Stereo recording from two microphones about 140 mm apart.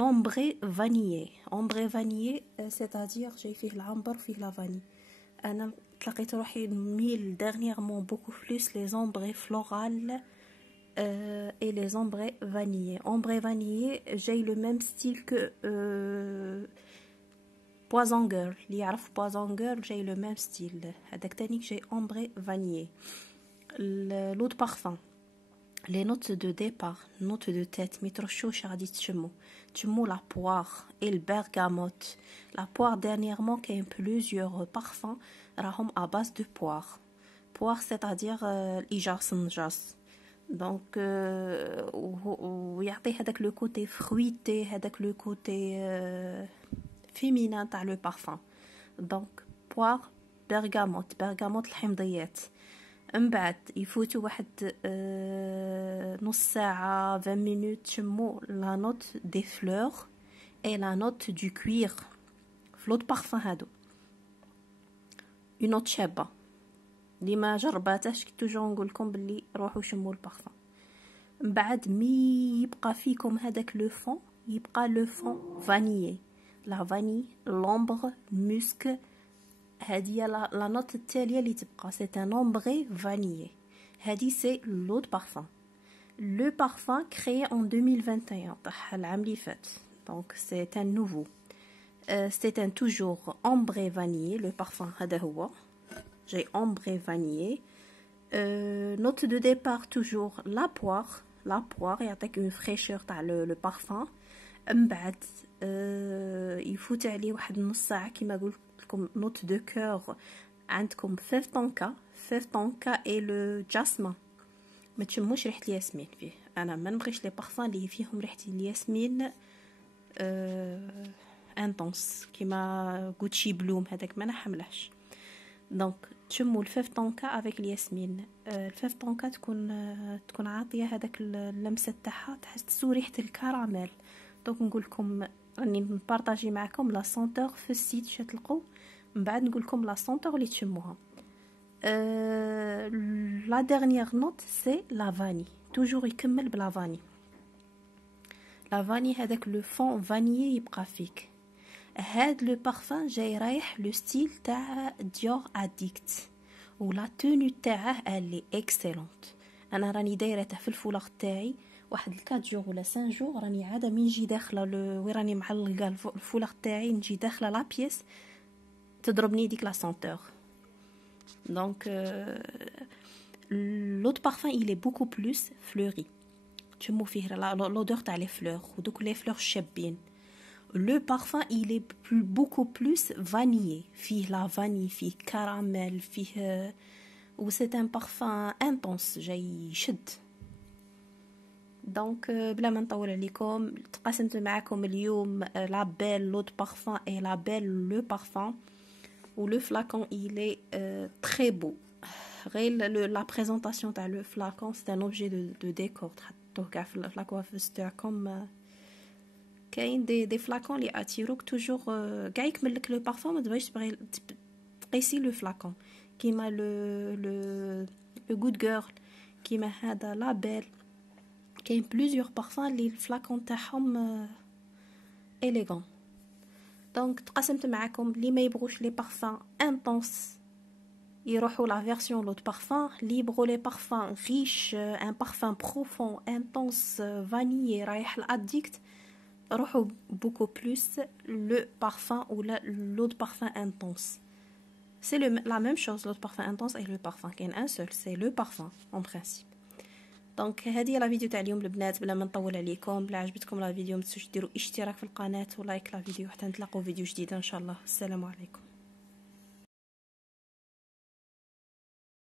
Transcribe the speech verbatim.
ombré vanillé. ombré vanillé c'est-à-dire جاي فيه العنبر فيه لا فاني. انا تلقيت روحي نميل dernièrement beaucoup plus les ombrés florales euh, et les ombrés vanillés. ombré vanillé جاي le même style que euh, poison girl. اللي يعرف poison girl جاي le même style. هذاك تاني جاي ombré vanillé. l'eau de parfum, les notes de départ, notes de tête مترشوش غادي تشمو تشمو la poire et le bergamote. la poire dernièrement كاين plusieurs parfums راهم à base de poire. poire c'est-à-dire الإجاص النجاص. donc ويعطي هذاك لو كوتي fruité, هذاك لو كوتي féminin تاع لو parfum. donc poire bergamote. bergamote الحمضيات. من بعد يفوتوا واحد آه نص ساعة vingt minutes تشمو لا نوت دي فلور اي لا نوت دو كوير. فلوت بارفان هادو اون نوت شابة اللي ما جرباتهش توجور نقولكم باللي روحوا شموا البارفان. من بعد مي يبقى فيكم هذاك لو فون يبقى لو فون فانيي. لا فاني لومبر موسك هذه لا نوت التاليه اللي تبقى سي ان ombré vanillé. هذه سي لو دو بارفان. لو بارفان créé en deux mille vingt et un تاع العام اللي فات. دونك سي ان نوفو سي ان توجور ombré vanillé. لو بارفان هذا هو جاي ombré vanillé. نوت دو ديبار توجور لا بوار. لا بوار يعطيك اون فريشور تاع لو بارفان. من بعد يفوت عليه واحد نص ساعه كيما قلت لكم نوت دو كور. عندكم فيف طونكا. فيف طونكا اي لو جاسمين. ما تشموش ريحه الياسمين فيه. انا ما نبغيش لي بارفان اللي فيهم ريحه الياسمين أه... انتونس كيما غوتشي بلوم هذاك ما نحملهش. دونك تشموا الفيف طونكا افيك الياسمين. أه الفيف طونكا تكون أه تكون عاطيه هذاك اللمسه تاعها تحسوا ريحه الكراميل. دونك نقول لكم راني نبارطاجي معكم لا سونتور في السيت باش تلقوا. من بعد نقول لكم لا سونتور اللي تشموها. أه لا ديرنيير نوت سي لا فاني. توجور يكمل بلا فاني. لا فاني هذاك لو فون فانيي يبقى فيك. هاد لو بارفان جاي رايح لو ستيل تاع ديور اديكت ولا توني تاعه اللي اكسلونت. انا راني دايرته في الفولاغ تاعي واحد الكات جور ولا سان جور. راني عاده من نجي داخله لو وين راني معلقه الفولاغ تاعي نجي داخله لا بيس تضربني ديك لا سونتور. دونك لوط بارفان il est beaucoup plus fleuri. تشمو فيه لودور تاع لي فلور ودوك لي فلور شابين. لو بارفان il est beaucoup plus vanillé. فيه لا فاني فيه كراميل فيه و سي ان بارفان انتونس جاي يشد. دونك بلا ما نطول عليكم تقاسمت معكم اليوم لا بيل لو دو بارفان اي لا بيل لو بارفان. و لو فلاكون il est très beau. غير لا بريزونطاسيون تاع لو فلاكون سي ان اوبجي دو ديكور تحطوه كاع في لاكوافوس تاعكم. كاين دي دي فلاكون لي اتيروك توجور كاع يكمل لك لو بارفان ما تبغيش تبغي تقيسي لو فلاكون كيما لو لو لو غود غيرل كيما هذا لا بيل. كاين بليزيور بارفان لي الفلاكون تاعهم اليغون. دونك تقاسمت معكم اللي ما يبغوش لي بارفان انتونس يروحوا لا فيرسيون لوت بارفان. اللي يبغوا لي بارفان ريش ان بارفان بروفون انتونس فانيي رايح الاديكت روحوا بوكو بلوس لو بارفان ولا لوت بارفان انتونس. سي لا ميم شوز لوت بارفان انتونس اي لو بارفان كاين ان سول سي لو بارفان اون برينسيپ. دونك هذه لا فيديو تاع اليوم البنات بلا ما نطول عليكم. بلا عجبتكم لا فيديو ما تنسوش ديروا اشتراك في القناه ولايك لا فيديو حتى نتلاقوا فيديو جديد ان شاء الله. السلام عليكم.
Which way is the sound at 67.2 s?
10° right (ahead or behind).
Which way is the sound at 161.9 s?
30° right (ahead or behind).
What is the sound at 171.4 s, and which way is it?
Speech, centre (ahead or behind).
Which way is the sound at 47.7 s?
Centre (ahead or behind).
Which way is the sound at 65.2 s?
10° right (ahead or behind).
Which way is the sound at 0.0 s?
5° right (ahead or behind).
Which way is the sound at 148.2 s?
10° right (ahead or behind).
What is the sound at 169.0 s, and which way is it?
A woman's voice, 10° right (ahead or behind).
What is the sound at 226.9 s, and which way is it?
A woman's voice, 5° right (ahead or behind).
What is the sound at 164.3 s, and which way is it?
Speech, 10° right (ahead or behind).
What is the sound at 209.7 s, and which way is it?
Speech, centre (ahead or behind).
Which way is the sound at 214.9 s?
Centre (ahead or behind).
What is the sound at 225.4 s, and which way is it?
A woman's voice, centre (ahead or behind).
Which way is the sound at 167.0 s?
10° right (ahead or behind).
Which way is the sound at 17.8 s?
Centre (ahead or behind).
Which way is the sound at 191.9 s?
10° right (ahead or behind).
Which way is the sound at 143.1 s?
10° right (ahead or behind).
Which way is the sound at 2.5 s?
30° left (ahead or behind).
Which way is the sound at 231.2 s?
5° right (ahead or behind).